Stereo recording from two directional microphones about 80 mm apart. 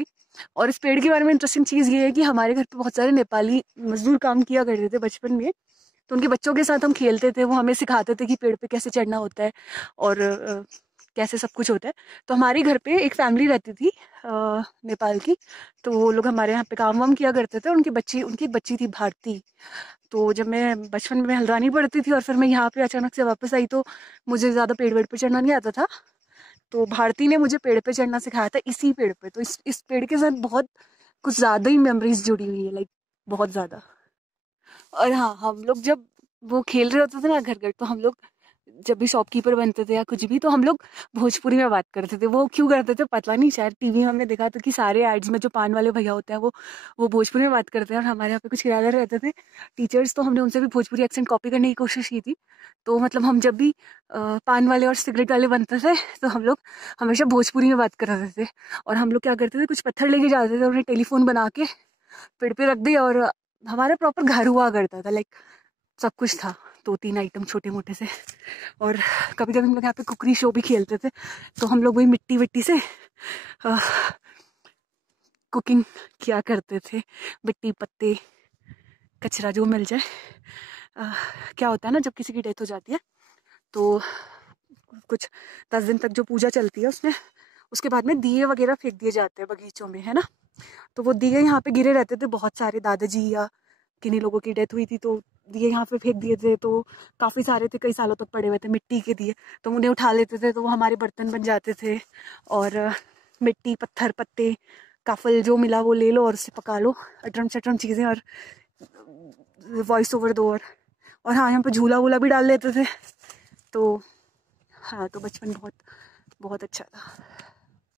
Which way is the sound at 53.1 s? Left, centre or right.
Centre.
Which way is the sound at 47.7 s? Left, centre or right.
Centre.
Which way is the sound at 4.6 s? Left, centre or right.
Centre.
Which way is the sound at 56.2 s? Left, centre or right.
Centre.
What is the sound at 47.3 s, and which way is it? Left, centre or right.
Speech, right.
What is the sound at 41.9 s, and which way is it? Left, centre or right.
Speech, centre.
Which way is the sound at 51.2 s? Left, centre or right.
Centre.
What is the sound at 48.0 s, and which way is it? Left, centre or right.
Speech, right.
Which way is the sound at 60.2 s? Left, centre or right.
Centre.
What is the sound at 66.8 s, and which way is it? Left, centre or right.
Speech, centre.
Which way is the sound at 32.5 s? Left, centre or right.
Right.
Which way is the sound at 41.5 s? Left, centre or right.
Centre.